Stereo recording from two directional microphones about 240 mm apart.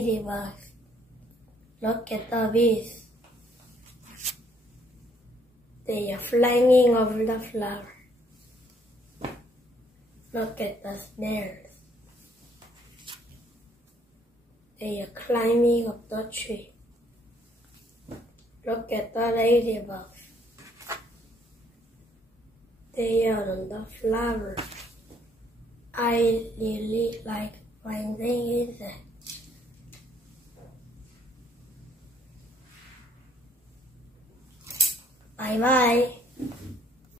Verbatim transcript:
Rivas. Look at the bees. They are flying over the flower. Look at the snails. They are climbing up the tree. Look at the ladybugs. They are on the flower. I really like finding insects. Bye bye.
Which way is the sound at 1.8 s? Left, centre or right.
Centre.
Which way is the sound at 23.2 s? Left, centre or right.
Centre.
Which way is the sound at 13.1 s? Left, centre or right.
Right.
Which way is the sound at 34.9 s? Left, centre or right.
Centre.